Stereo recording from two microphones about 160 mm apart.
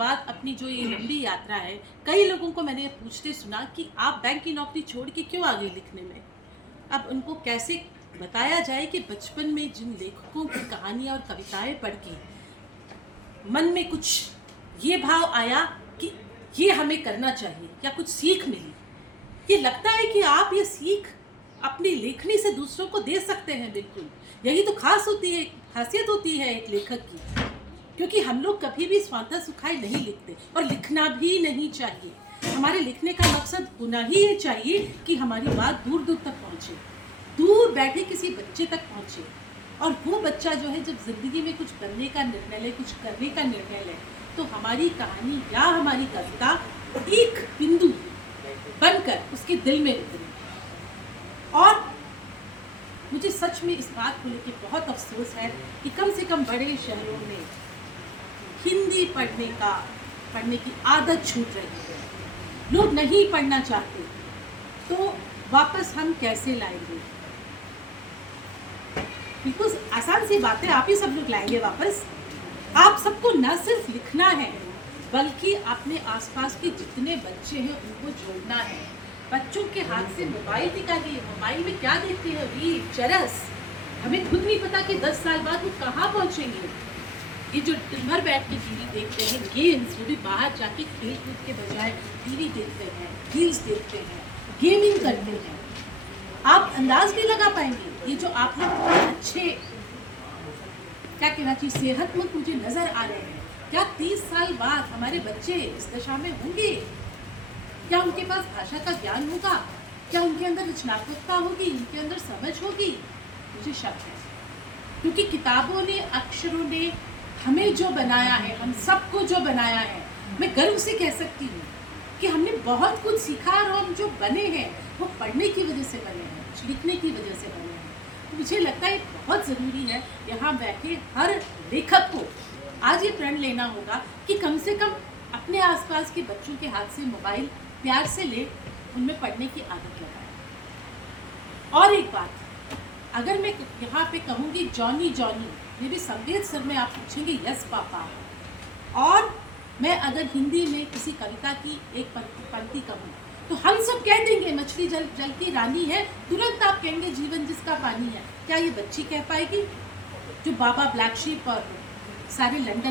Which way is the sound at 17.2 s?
65° right (ahead or behind).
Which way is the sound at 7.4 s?
20° right (ahead or behind).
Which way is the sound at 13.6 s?
60° right (ahead or behind).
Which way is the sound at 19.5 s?
20° right (ahead or behind).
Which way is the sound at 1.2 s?
15° right (ahead or behind).